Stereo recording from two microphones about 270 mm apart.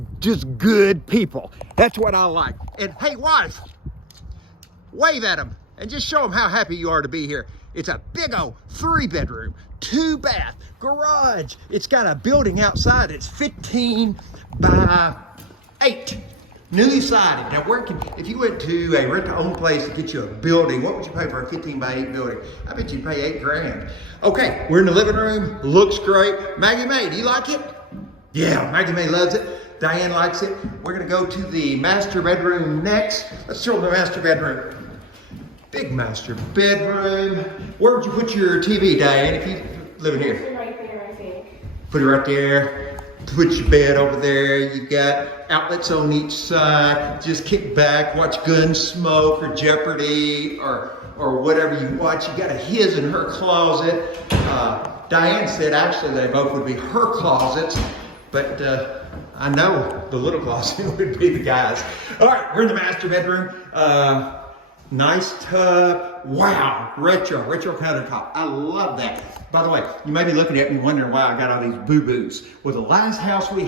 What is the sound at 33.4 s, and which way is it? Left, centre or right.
A man's voice, centre.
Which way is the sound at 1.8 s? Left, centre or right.
Right.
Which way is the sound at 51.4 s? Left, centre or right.
Centre.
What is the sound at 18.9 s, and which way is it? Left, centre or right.
A man's voice, centre.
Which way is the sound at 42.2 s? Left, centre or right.
Centre.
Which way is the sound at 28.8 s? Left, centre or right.
Centre.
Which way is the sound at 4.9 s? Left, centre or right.
Centre.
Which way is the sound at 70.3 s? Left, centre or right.
Right.